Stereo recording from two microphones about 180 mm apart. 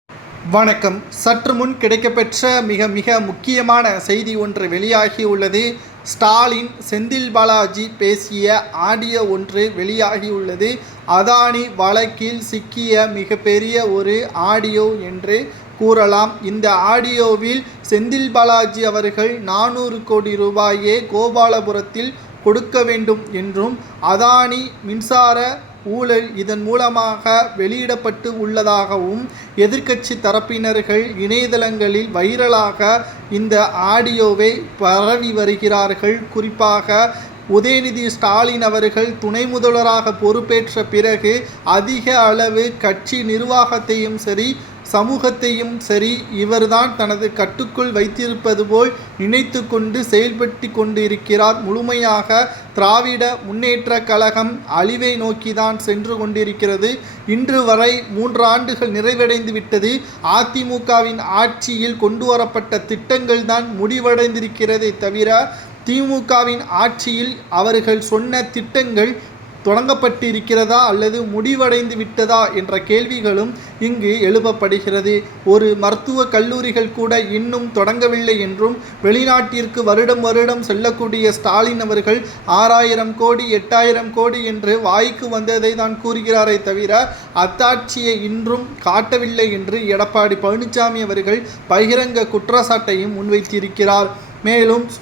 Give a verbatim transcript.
வணக்கம். சற்று முன் கிடைக்கப்பெற்ற மிக மிக முக்கியமான செய்தி ஒன்று வெளியாகி உள்ளது. ஸ்டாலின் செந்தில் பாலாஜி பேசிய ஆடியோ ஒன்று வெளியாகியுள்ளது. அதானி வழக்கில் சிக்கிய மிகப்பெரிய ஒரு ஆடியோ என்று கூறலாம். இந்த ஆடியோவில் செந்தில் பாலாஜி அவர்கள் நானூறு கோடி ரூபாயை கோபாலபுரத்தில் கொடுக்க வேண்டும் என்றும் அதானி மின்சார ஊழல் இதன் மூலமாக வெளியிடப்பட்டு உள்ளதாகவும் எதிர்க்கட்சி தரப்பினர்கள் இணையதளங்களில் வைரலாக இந்த ஆடியோவை பரவி வருகிறார்கள். குறிப்பாக உதயநிதி ஸ்டாலின் அவர்கள் துணை முதல்வராக பொறுப்பேற்ற பிறகு அதிக அளவு கட்சி நிர்வாகத்தையும் சரி சமூகத்தையும் சரி இவர்தான் தனது கட்டுக்குள் வைத்திருப்பது போல் நினைத்து கொண்டு செயல்பட்டு கொண்டிருக்கிறார். முழுமையாக திராவிட முன்னேற்ற கழகம் அழிவை நோக்கிதான் சென்று கொண்டிருக்கிறது. இன்று வரை மூன்று ஆண்டுகள் நிறைவடைந்து விட்டது. அதிமுகவின் ஆட்சியில் கொண்டு வரப்பட்ட திட்டங்கள் தான் முடிவடைந்திருக்கிறதே தவிர திமுகவின் ஆட்சியில் அவர்கள் சொன்ன திட்டங்கள் தொடங்கப்பட்டு இருக்கிறதா அல்லது முடிவடைந்து விட்டதா என்ற கேள்விகளும் இங்கு எழுப்பப்படுகிறது. ஒரு மருத்துவ கல்லூரிகள் கூட இன்னும் தொடங்கவில்லை என்றும் வெளிநாட்டிற்கு வருடம் வருடம் செல்லக்கூடிய ஸ்டாலின் அவர்கள் ஆறாயிரம் கோடி எட்டாயிரம் கோடி என்று வாய்க்கு வந்ததை தான் கூறுகிறாரே தவிர அத்தாட்சியை இன்றும் காட்டவில்லை என்று எடப்பாடி பழனிசாமி அவர்கள் பகிரங்க குற்றச்சாட்டையும் முன்வைத்திருக்கிறார். மேலும்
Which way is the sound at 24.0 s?
25° right (ahead or behind).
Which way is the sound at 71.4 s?
25° right (ahead or behind).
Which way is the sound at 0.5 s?
25° right (ahead or behind).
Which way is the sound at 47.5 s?
20° right (ahead or behind).